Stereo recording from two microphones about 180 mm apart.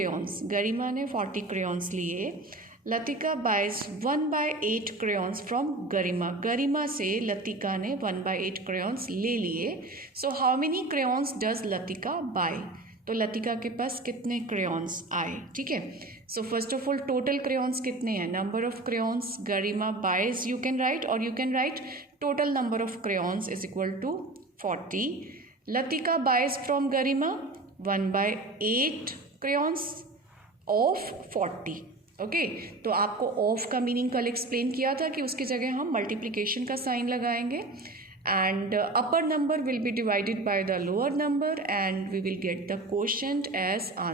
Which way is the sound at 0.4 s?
50° right (ahead or behind).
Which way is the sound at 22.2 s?
55° right (ahead or behind).